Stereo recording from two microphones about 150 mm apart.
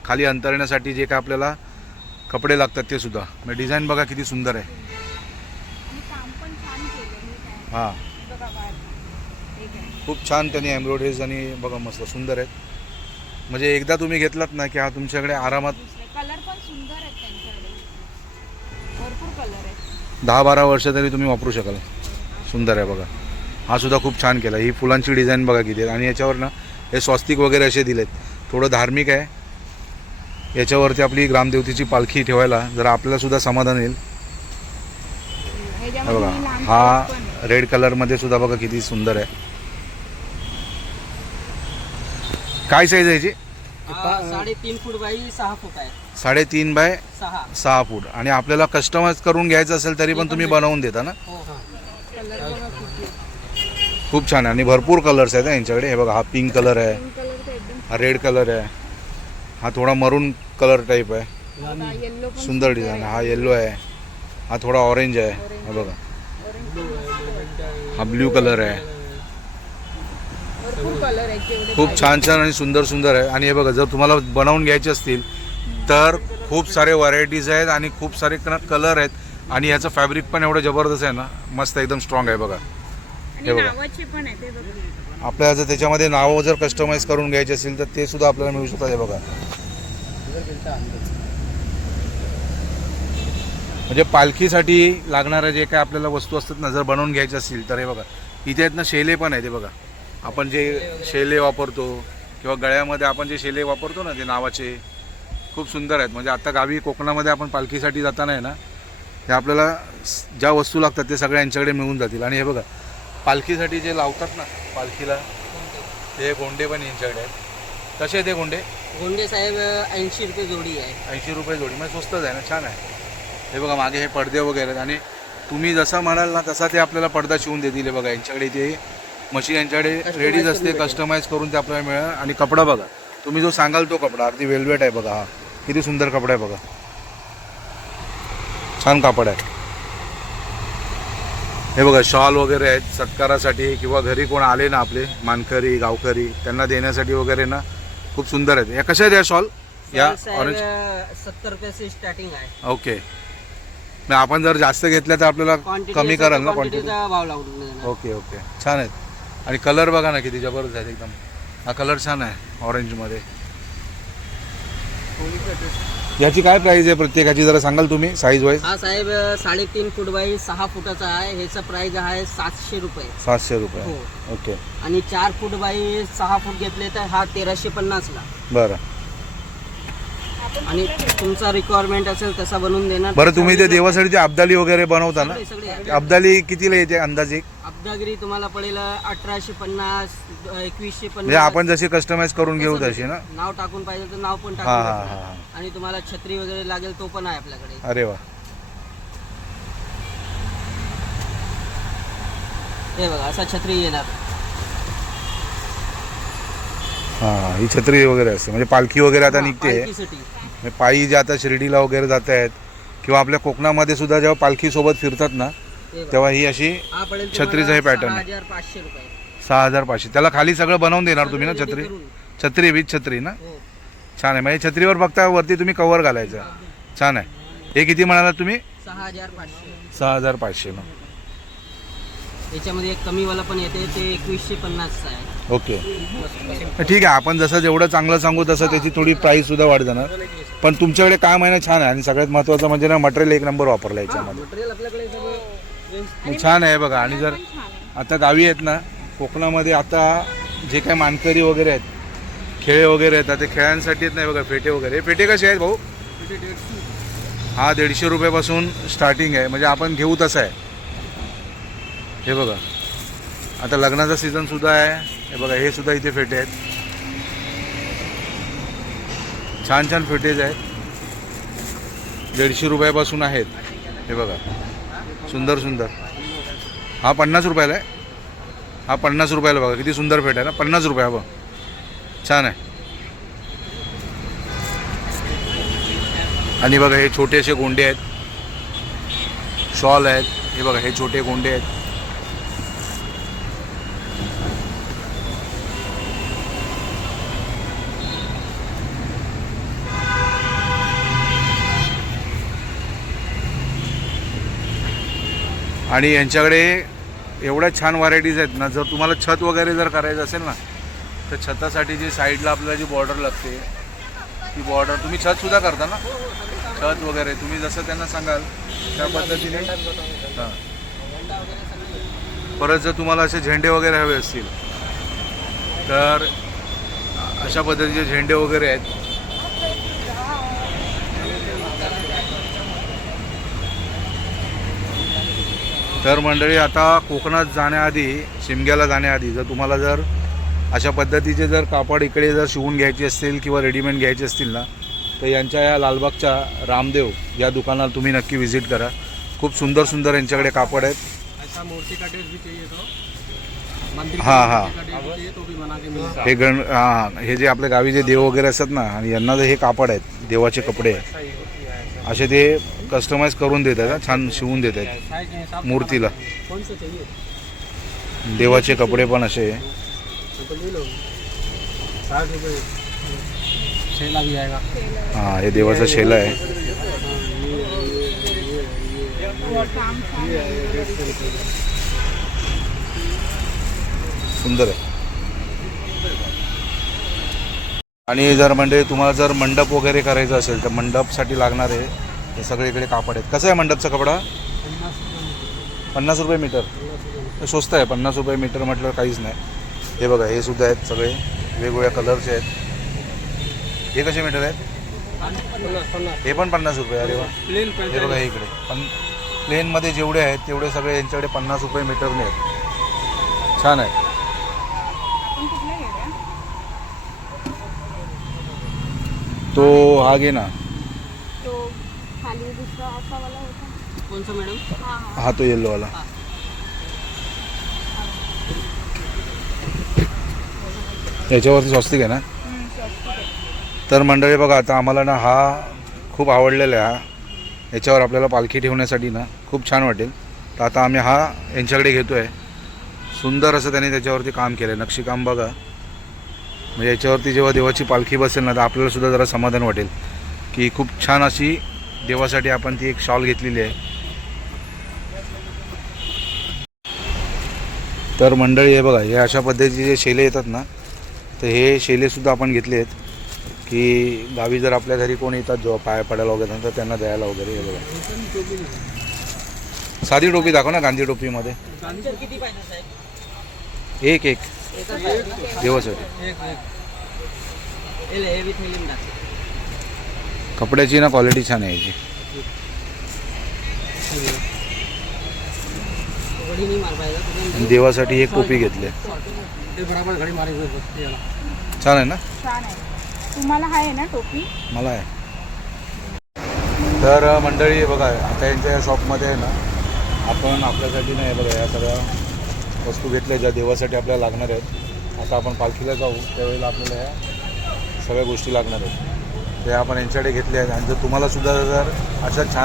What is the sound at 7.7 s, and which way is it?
Speech, 5° right (ahead or behind).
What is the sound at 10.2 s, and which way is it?
Speech, centre (ahead or behind).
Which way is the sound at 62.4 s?
Centre (ahead or behind).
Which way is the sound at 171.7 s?
15° right (ahead or behind).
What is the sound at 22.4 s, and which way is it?
Speech, 10° right (ahead or behind).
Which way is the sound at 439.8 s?
20° right (ahead or behind).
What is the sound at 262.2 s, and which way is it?
Speech, 20° right (ahead or behind).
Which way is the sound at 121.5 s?
Centre (ahead or behind).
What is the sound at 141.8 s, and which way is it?
Speech, 20° right (ahead or behind).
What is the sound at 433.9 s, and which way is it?
A man's voice, 20° right (ahead or behind).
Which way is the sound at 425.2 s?
25° right (ahead or behind).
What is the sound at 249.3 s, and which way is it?
Speech, 55° right (ahead or behind).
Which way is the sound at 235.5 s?
45° right (ahead or behind).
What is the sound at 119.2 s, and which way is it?
Speech, 30° left (ahead or behind).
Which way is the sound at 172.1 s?
10° left (ahead or behind).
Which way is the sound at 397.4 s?
5° right (ahead or behind).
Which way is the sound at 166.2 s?
45° right (ahead or behind).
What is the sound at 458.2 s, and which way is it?
Speech, 35° right (ahead or behind).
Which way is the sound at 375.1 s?
5° right (ahead or behind).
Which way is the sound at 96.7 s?
10° right (ahead or behind).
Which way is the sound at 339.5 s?
20° right (ahead or behind).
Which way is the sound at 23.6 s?
10° right (ahead or behind).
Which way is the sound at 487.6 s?
5° right (ahead or behind).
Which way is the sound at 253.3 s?
20° right (ahead or behind).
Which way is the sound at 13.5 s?
5° left (ahead or behind).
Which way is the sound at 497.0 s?
15° right (ahead or behind).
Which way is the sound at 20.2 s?
20° right (ahead or behind).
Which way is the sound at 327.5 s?
5° right (ahead or behind).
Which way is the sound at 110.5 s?
30° right (ahead or behind).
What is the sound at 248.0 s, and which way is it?
Speech, 45° right (ahead or behind).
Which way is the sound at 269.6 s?
10° right (ahead or behind).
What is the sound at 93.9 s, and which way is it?
Speech, 35° right (ahead or behind).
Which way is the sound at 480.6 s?
30° right (ahead or behind).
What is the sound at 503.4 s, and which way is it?
Speech, 55° right (ahead or behind).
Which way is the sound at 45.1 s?
15° left (ahead or behind).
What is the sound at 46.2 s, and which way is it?
Speech, 5° left (ahead or behind).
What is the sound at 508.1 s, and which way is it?
Speech, 45° right (ahead or behind).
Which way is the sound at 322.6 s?
10° right (ahead or behind).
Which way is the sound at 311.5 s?
10° left (ahead or behind).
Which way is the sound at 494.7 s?
Centre (ahead or behind).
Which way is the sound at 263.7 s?
20° right (ahead or behind).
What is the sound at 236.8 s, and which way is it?
Speech, 20° right (ahead or behind).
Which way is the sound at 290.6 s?
5° left (ahead or behind).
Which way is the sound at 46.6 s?
Centre (ahead or behind).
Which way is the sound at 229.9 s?
45° right (ahead or behind).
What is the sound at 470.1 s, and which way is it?
A man's voice, 5° right (ahead or behind).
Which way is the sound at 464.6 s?
15° right (ahead or behind).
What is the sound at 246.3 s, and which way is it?
Speech, 30° right (ahead or behind).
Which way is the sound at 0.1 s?
10° right (ahead or behind).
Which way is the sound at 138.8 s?
5° right (ahead or behind).